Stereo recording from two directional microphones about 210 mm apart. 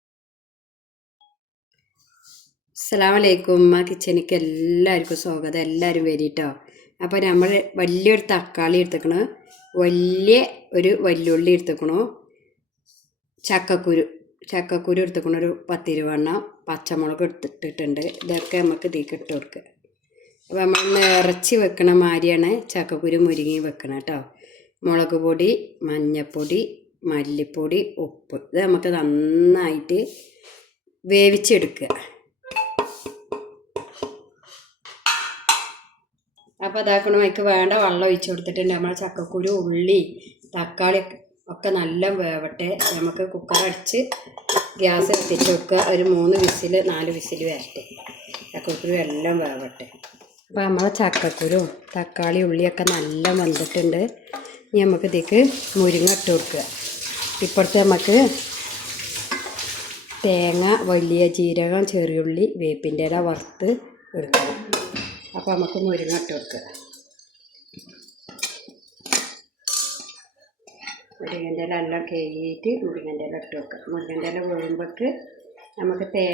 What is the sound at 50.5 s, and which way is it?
Speech, 25° left (ahead or behind).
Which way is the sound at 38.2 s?
30° right (ahead or behind).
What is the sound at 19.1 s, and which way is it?
A woman's voice, 40° left (ahead or behind).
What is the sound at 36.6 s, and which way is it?
Speech, 35° right (ahead or behind).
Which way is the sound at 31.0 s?
40° left (ahead or behind).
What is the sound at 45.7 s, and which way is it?
Speech, 30° right (ahead or behind).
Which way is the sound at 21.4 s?
40° left (ahead or behind).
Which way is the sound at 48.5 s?
35° right (ahead or behind).